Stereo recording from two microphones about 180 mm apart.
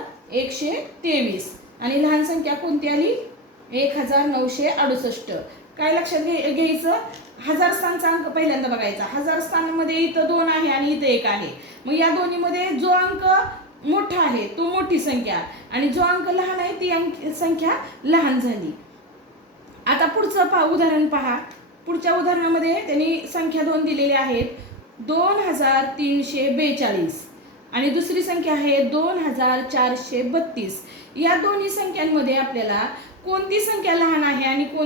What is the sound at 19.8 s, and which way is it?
A woman's voice, 65° right (ahead or behind).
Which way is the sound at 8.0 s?
75° right (ahead or behind).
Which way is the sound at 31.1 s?
70° right (ahead or behind).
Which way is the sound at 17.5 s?
65° right (ahead or behind).